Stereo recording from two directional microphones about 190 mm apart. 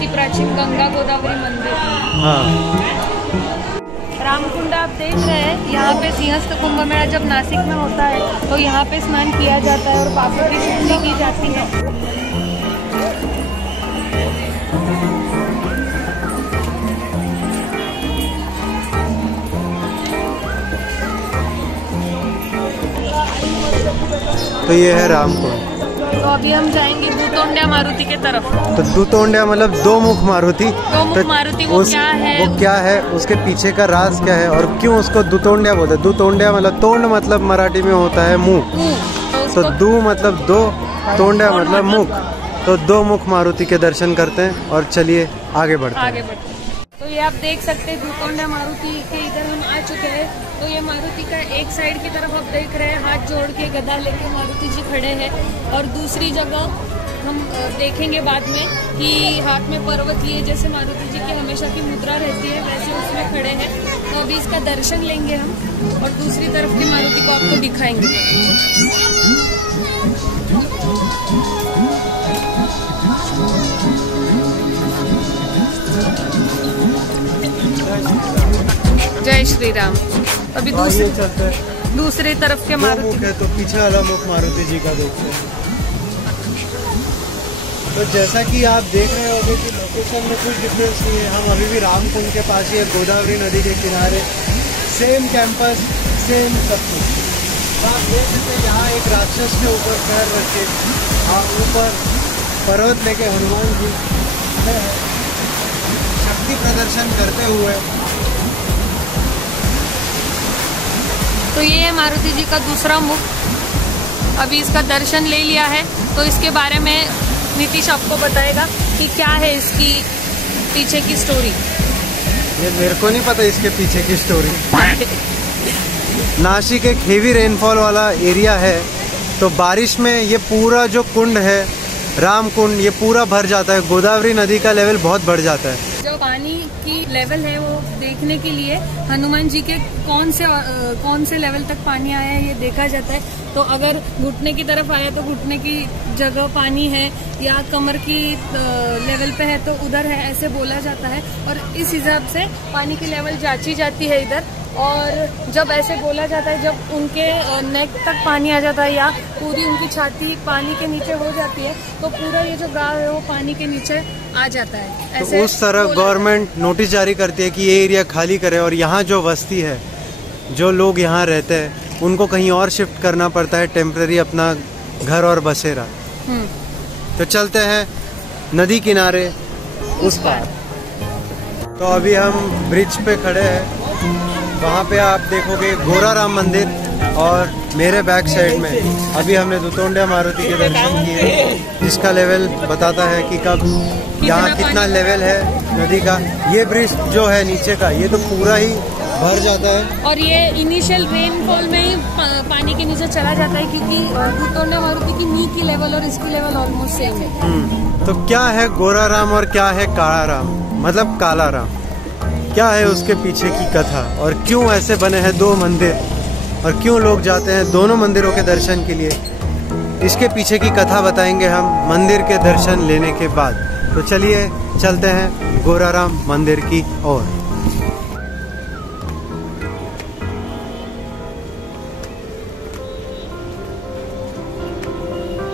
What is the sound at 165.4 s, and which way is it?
Speech, 10° left (ahead or behind).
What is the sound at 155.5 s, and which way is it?
A woman's voice, 5° left (ahead or behind).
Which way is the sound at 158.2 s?
5° right (ahead or behind).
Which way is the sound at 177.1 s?
5° left (ahead or behind).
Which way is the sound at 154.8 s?
20° left (ahead or behind).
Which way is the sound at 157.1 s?
35° right (ahead or behind).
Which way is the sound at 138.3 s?
55° right (ahead or behind).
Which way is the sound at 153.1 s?
Centre (ahead or behind).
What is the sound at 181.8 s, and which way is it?
Speech, 5° left (ahead or behind).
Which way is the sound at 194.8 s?
5° left (ahead or behind).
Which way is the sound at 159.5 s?
20° right (ahead or behind).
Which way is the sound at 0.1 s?
55° left (ahead or behind).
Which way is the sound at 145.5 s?
50° right (ahead or behind).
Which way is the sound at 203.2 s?
15° left (ahead or behind).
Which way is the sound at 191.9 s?
5° left (ahead or behind).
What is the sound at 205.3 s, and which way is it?
Speech, 15° left (ahead or behind).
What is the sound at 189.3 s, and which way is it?
Music, centre (ahead or behind).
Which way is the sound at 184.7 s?
Centre (ahead or behind).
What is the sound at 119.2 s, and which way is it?
Speech, 10° left (ahead or behind).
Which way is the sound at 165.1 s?
55° left (ahead or behind).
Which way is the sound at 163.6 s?
60° left (ahead or behind).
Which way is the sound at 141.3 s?
50° right (ahead or behind).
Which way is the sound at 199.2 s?
35° left (ahead or behind).